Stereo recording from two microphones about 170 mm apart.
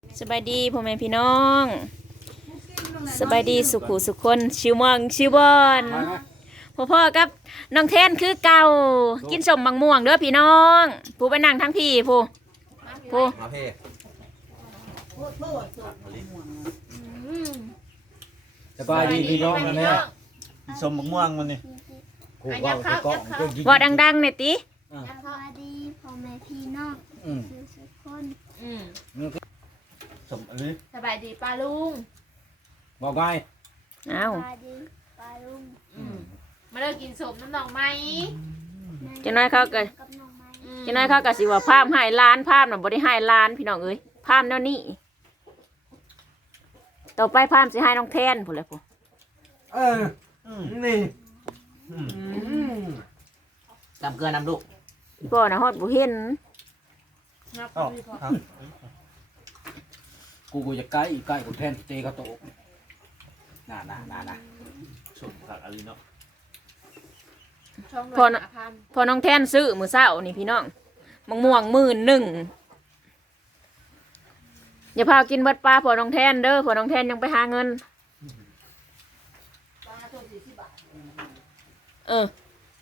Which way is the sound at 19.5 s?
10° left (ahead or behind).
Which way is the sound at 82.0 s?
35° left (ahead or behind).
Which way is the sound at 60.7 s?
20° left (ahead or behind).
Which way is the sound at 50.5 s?
10° right (ahead or behind).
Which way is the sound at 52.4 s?
15° right (ahead or behind).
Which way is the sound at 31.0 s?
10° left (ahead or behind).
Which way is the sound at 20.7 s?
20° right (ahead or behind).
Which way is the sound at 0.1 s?
Centre (ahead or behind).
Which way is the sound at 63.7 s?
15° left (ahead or behind).